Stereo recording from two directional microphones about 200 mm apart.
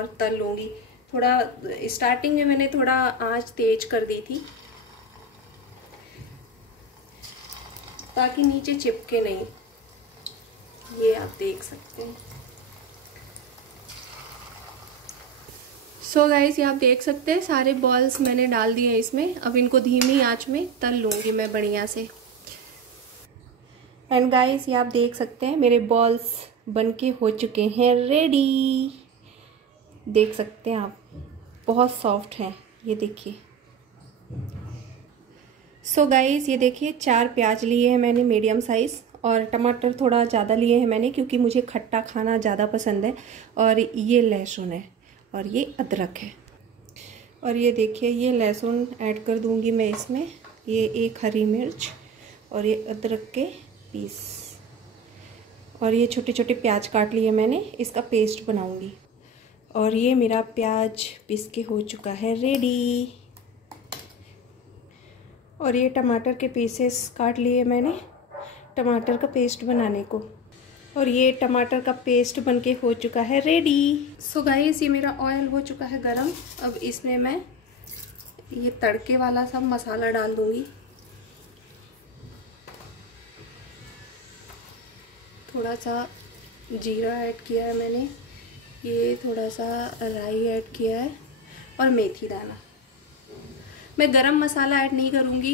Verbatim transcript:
और तल लूँगी। थोड़ा स्टार्टिंग में मैंने थोड़ा आंच तेज कर दी थी ताकि नीचे चिपके नहीं। ये आप देख सकते हैं। सो गाइस, ये आप देख सकते हैं सारे बॉल्स मैंने डाल दिए इसमें। अब इनको धीमी आंच में तल लूँगी मैं बढ़िया से। एंड गाइस, ये आप देख सकते हैं मेरे बॉल्स बनके हो चुके हैं रेडी। देख सकते हैं आप, बहुत सॉफ्ट है ये, देखिए। सो गाइस, ये देखिए चार प्याज लिए हैं मैंने मीडियम साइज़, और टमाटर थोड़ा ज़्यादा लिए हैं मैंने क्योंकि मुझे खट्टा खाना ज़्यादा पसंद है। और ये लहसुन है और ये अदरक है। और ये देखिए ये लहसुन ऐड कर दूंगी मैं इसमें, ये एक हरी मिर्च और ये अदरक के पीस, और ये छोटे छोटे प्याज काट लिए मैंने, इसका पेस्ट बनाऊंगी। और ये मेरा प्याज पीस के हो चुका है रेडी। और ये टमाटर के पीसेस काट लिए मैंने टमाटर का पेस्ट बनाने को। और ये टमाटर का पेस्ट बनके हो चुका है रेडी। सो गाइस, ये मेरा ऑयल हो चुका है गरम। अब इसमें मैं ये तड़के वाला सब मसाला डाल दूंगी। थोड़ा सा जीरा ऐड किया है मैंने, ये थोड़ा सा राई ऐड किया है और मेथी दाना। मैं गरम मसाला ऐड नहीं करूँगी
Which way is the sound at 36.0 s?
40° right (ahead or behind).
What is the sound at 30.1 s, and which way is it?
A woman's voice, 30° right (ahead or behind).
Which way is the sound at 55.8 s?
35° right (ahead or behind).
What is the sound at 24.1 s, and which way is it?
A woman's voice, 25° right (ahead or behind).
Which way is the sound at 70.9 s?
35° left (ahead or behind).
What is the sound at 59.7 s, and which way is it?
A woman's voice, 35° left (ahead or behind).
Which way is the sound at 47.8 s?
35° right (ahead or behind).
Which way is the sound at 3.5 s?
45° left (ahead or behind).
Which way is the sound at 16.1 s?
45° right (ahead or behind).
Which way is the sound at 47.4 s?
35° right (ahead or behind).